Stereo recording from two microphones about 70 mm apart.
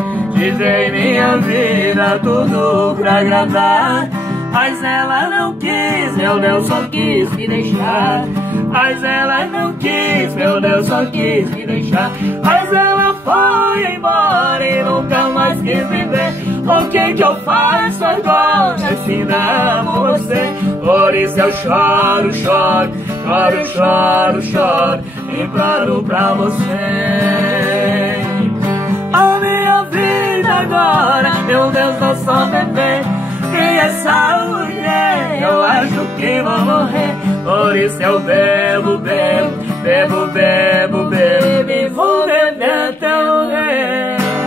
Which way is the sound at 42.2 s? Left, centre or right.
Right.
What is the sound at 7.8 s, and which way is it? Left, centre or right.
Music, right.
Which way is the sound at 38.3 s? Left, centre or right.
Right.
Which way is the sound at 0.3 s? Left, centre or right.
Right.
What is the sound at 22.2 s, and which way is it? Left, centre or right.
Music, right.